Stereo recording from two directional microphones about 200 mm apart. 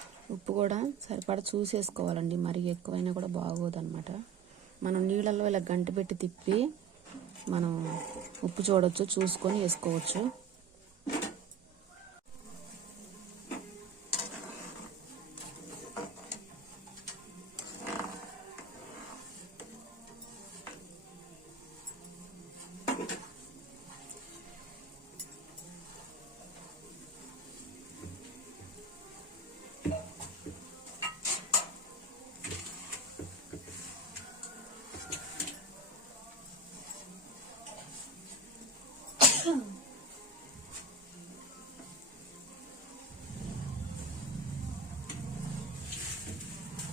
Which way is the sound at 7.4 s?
20° right (ahead or behind).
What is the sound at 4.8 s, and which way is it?
Speech, 40° right (ahead or behind).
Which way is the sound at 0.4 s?
30° right (ahead or behind).